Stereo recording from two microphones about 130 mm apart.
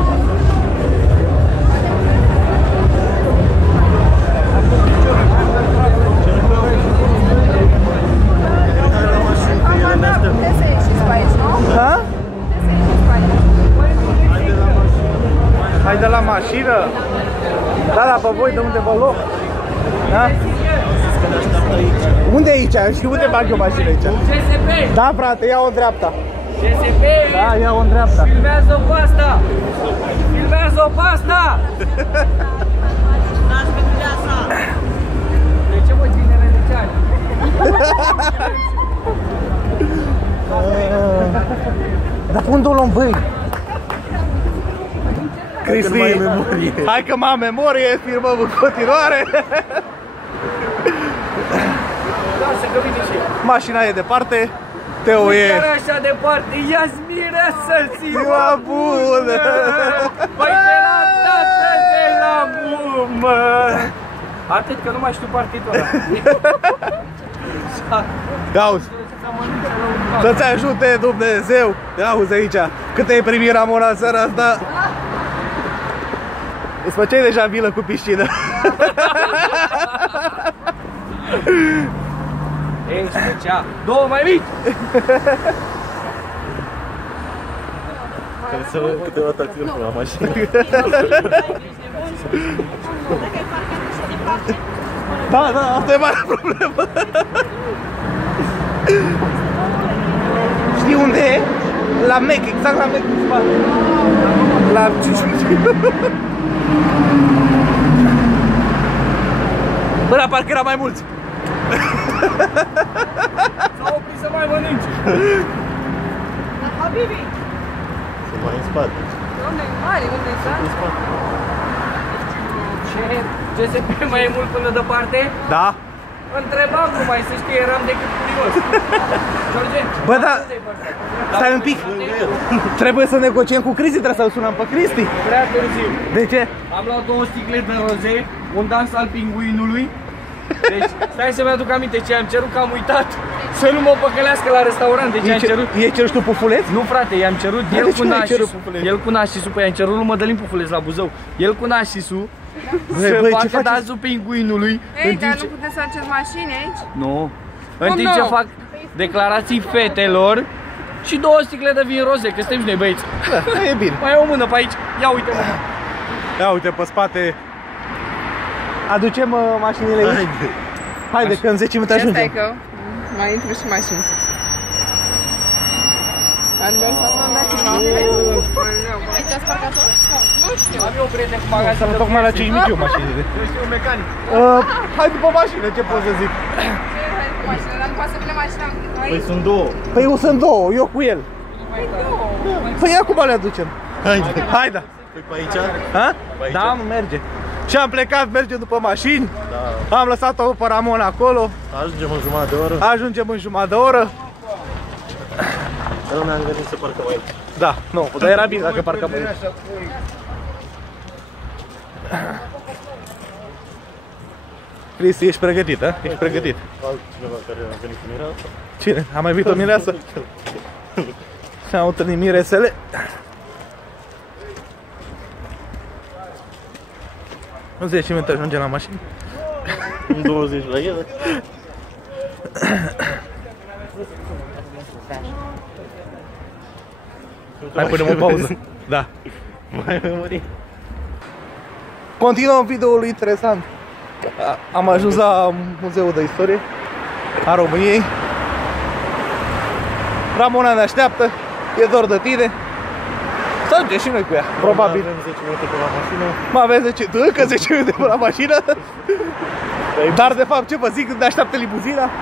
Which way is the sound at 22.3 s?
25° right (ahead or behind).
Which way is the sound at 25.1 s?
25° left (ahead or behind).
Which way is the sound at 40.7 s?
30° right (ahead or behind).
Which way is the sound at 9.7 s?
20° right (ahead or behind).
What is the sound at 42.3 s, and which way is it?
A man's voice, 15° right (ahead or behind).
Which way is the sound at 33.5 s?
10° left (ahead or behind).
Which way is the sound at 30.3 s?
20° right (ahead or behind).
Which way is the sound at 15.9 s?
10° right (ahead or behind).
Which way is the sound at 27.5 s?
15° right (ahead or behind).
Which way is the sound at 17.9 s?
20° right (ahead or behind).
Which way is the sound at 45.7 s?
20° right (ahead or behind).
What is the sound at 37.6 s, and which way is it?
Speech, 25° right (ahead or behind).